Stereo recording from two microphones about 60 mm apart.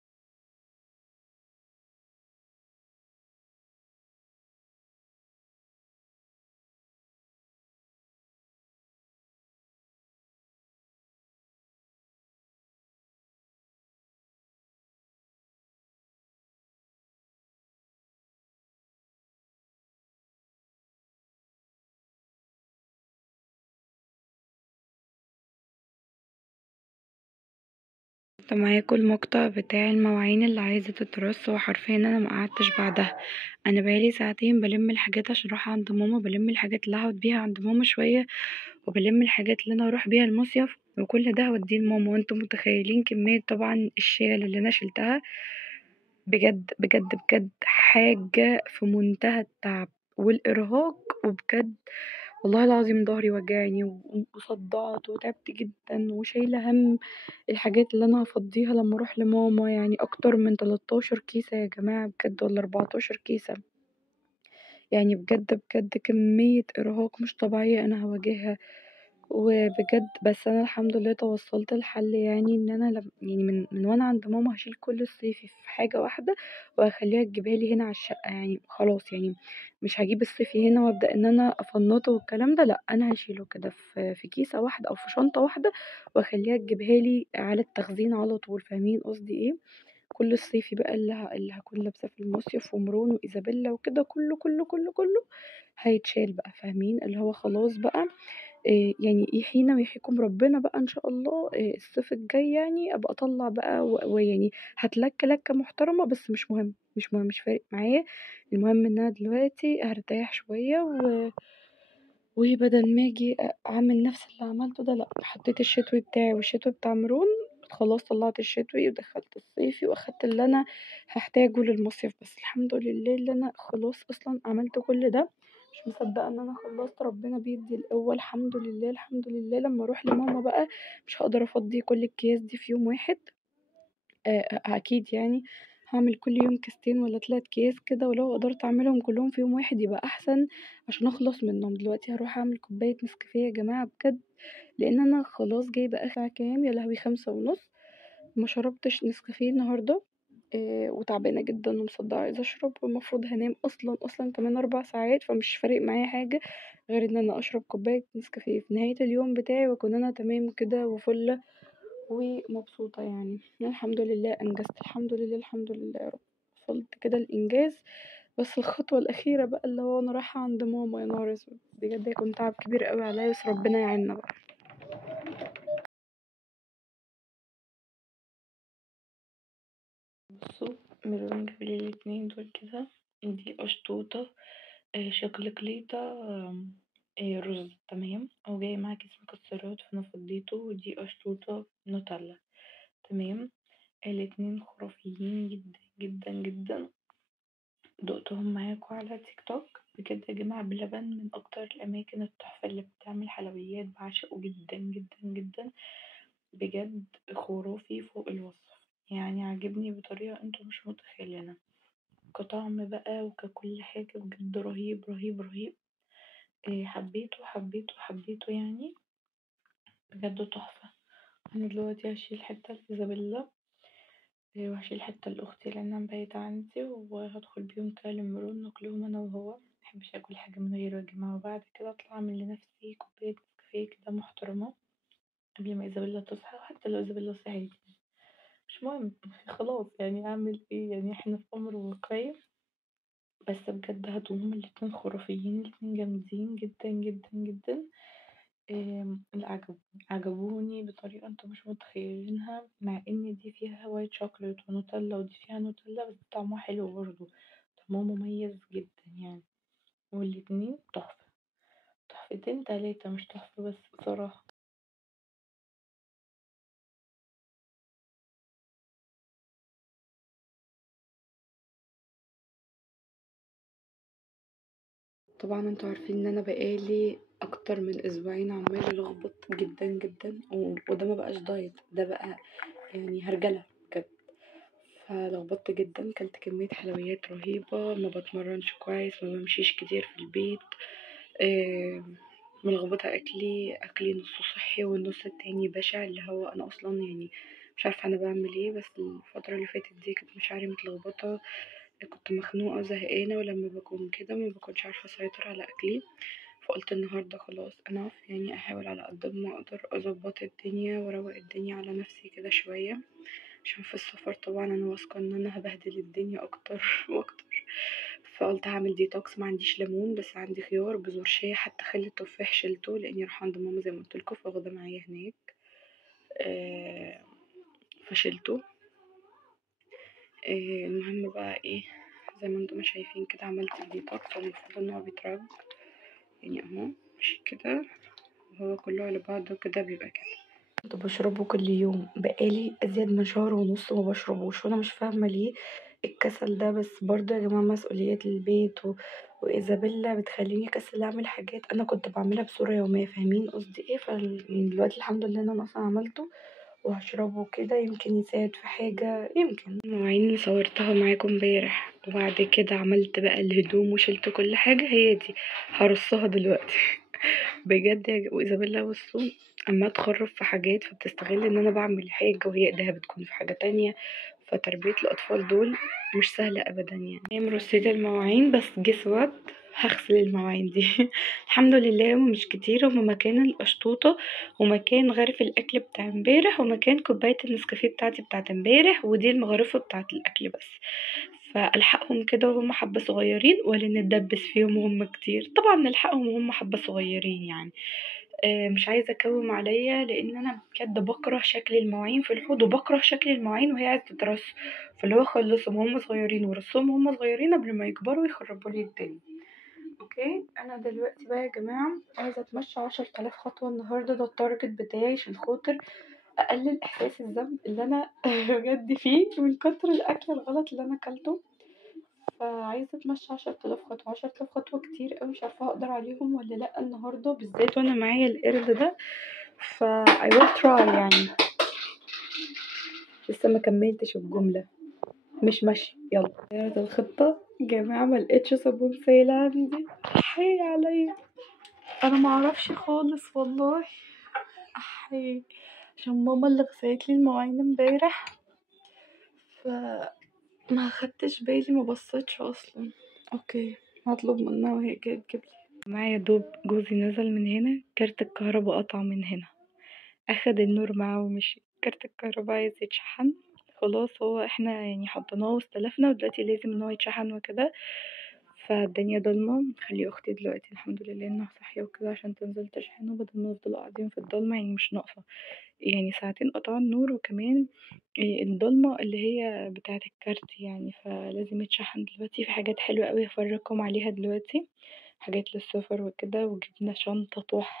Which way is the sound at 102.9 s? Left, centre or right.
Left.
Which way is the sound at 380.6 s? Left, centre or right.
Left.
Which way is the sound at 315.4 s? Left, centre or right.
Left.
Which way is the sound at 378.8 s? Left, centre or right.
Left.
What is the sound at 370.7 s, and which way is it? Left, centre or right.
Speech, left.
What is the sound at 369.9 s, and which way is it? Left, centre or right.
Speech, left.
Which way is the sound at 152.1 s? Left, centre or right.
Left.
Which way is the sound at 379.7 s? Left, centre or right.
Centre.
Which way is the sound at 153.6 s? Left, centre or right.
Left.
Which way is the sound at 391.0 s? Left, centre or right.
Left.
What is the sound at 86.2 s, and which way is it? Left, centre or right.
Speech, left.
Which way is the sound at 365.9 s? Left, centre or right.
Left.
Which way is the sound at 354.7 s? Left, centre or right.
Left.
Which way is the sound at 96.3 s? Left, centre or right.
Left.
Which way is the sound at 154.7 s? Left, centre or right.
Left.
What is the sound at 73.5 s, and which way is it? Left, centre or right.
Speech, left.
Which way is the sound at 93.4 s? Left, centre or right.
Left.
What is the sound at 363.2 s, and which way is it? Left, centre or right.
Speech, left.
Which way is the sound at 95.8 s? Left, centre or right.
Left.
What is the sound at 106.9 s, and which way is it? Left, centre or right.
Speech, left.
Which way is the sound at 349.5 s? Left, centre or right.
Left.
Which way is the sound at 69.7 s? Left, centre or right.
Left.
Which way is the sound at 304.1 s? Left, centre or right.
Left.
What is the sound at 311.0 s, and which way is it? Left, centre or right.
Speech, centre.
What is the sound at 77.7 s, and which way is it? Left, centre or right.
Speech, left.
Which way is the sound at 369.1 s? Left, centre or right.
Centre.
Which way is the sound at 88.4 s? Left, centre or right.
Left.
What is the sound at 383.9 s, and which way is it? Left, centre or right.
Speech, left.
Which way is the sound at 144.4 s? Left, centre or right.
Left.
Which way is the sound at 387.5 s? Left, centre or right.
Left.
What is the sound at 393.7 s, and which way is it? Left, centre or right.
A woman's voice, left.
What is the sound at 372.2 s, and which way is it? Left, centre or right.
Speech, left.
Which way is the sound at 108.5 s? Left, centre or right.
Left.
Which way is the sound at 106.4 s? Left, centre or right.
Left.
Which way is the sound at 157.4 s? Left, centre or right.
Left.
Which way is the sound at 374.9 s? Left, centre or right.
Left.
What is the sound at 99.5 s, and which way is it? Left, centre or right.
Speech, left.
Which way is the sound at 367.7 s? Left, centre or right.
Left.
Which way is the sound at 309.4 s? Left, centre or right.
Centre.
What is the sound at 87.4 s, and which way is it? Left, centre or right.
Speech, left.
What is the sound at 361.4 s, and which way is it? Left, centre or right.
Speech, left.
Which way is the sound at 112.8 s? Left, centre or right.
Left.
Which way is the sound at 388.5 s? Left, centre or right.
Centre.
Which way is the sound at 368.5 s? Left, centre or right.
Left.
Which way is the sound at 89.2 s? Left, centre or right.
Left.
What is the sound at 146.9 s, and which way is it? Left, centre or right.
Speech, left.